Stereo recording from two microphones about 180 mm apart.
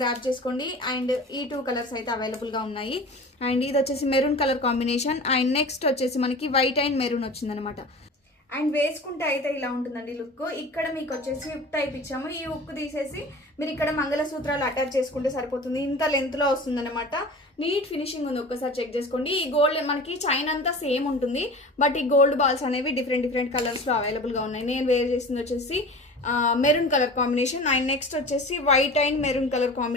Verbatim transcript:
App చేసుకోండి. And ఈ two colours అయితే అవైలబుల్గా ఉన్నాయి. అండ్ ఇది వచ్చేసి maroon colour combination. And next వచ్చేసి మనకి వైట్ అండ్ మెరూన్ వచ్చిందనమాట. అండ్ వేసుకుంటే అయితే ఇలా ఉంటుందండి లుక్. ఇక్కడ మీకు వచ్చేసి హుక్ టైప్ ఇచ్చాము. ఈ హుక్ తీసేసి మీరు ఇక్కడ మంగళసూత్రాలు అటాచ్ చేసుకుంటే సరిపోతుంది. ఇంత లెంత్లో వస్తుందన్నమాట. నీట్ ఫినిషింగ్ ఉంది, ఒక్కసారి చెక్ చేసుకోండి. ఈ గోల్డ్ మనకి చైన్ అంతా సేమ్ ఉంటుంది, బట్ ఈ గోల్డ్ బాల్స్ అనేవి డిఫరెంట్ డిఫరెంట్ కలర్స్లో అవైలబుల్గా ఉన్నాయి. నేను వేర్ చేసింది వచ్చేసి maroon colour combination. And next వచ్చేసి white and maroon colour combination.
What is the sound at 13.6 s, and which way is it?
A woman's voice, 15° left (ahead or behind).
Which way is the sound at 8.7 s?
10° left (ahead or behind).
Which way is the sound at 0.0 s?
25° left (ahead or behind).